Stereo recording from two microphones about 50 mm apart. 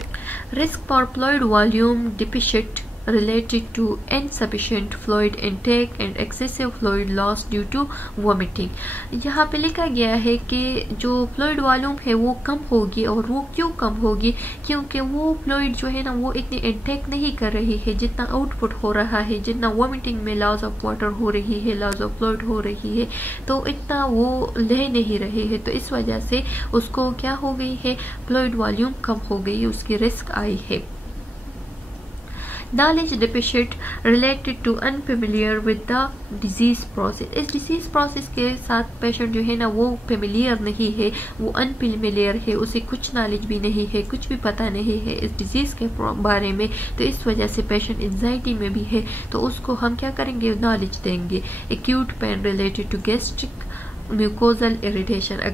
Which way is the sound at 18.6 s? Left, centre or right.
Left.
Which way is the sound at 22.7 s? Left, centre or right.
Left.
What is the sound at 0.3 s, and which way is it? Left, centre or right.
A woman's voice, left.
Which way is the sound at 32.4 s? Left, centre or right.
Left.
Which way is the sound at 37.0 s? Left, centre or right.
Left.